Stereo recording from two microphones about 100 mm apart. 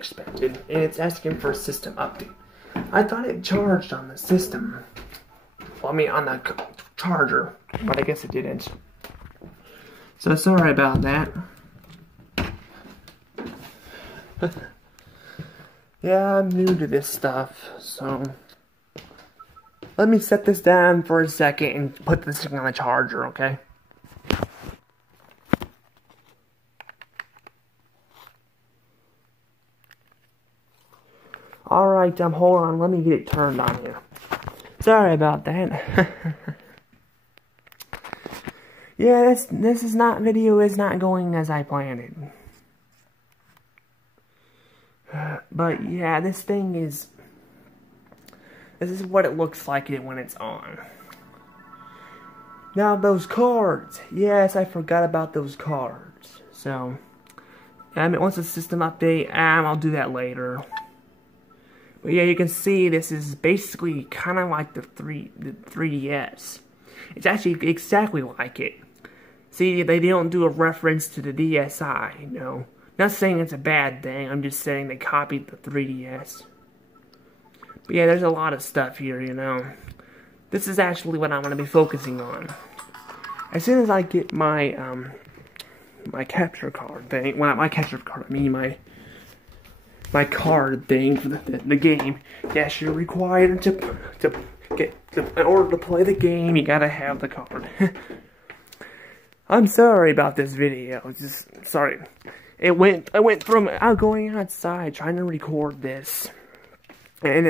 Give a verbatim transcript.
expected, and it's asking for a system update. I thought it charged on the system. Well, I mean on the charger, but I guess it didn't. So sorry about that. Yeah, I'm new to this stuff, so let me set this down for a second and put this thing on the charger, okay? Alright, um, hold on, let me get it turned on here. Sorry about that. Yeah, this, this is not, video is not going as I planned it. But yeah, this thing is, this is what it looks like it when it's on. Now those cards, yes, I forgot about those cards. So, I mean, once the system update, um, I'll do that later. But yeah, you can see this is basically kind of like the three the three D S. It's actually exactly like it. See, they don't do a reference to the D S i, you know. Not saying it's a bad thing, I'm just saying they copied the three D S. But yeah, there's a lot of stuff here, you know. This is actually what I'm going to be focusing on. As soon as I get my, um, my capture card thing, well, not my capture card, I mean my, my card thing for the, the, the game. Yes, you're required to, to get, to, in order to play the game, you gotta have the card. I'm sorry about this video, just, sorry. It went, I went from out going outside trying to record this, and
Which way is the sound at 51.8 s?
5° left (ahead or behind).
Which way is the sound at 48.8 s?
5° left (ahead or behind).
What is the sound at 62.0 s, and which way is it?
Speech, 5° right (ahead or behind).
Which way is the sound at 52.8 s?
Centre (ahead or behind).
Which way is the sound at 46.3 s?
20° left (ahead or behind).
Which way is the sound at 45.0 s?
Centre (ahead or behind).